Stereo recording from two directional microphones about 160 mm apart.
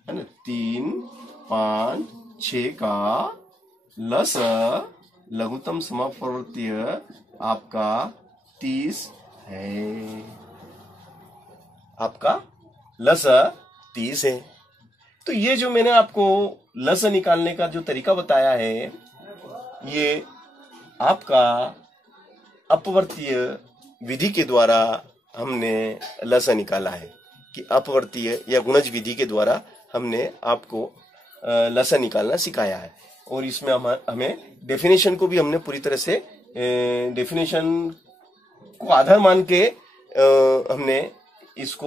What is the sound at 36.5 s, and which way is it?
Speech, 5° left (ahead or behind).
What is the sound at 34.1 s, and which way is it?
Speech, 10° left (ahead or behind).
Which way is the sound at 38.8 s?
15° left (ahead or behind).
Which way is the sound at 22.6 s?
10° left (ahead or behind).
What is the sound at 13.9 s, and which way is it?
Speech, 20° left (ahead or behind).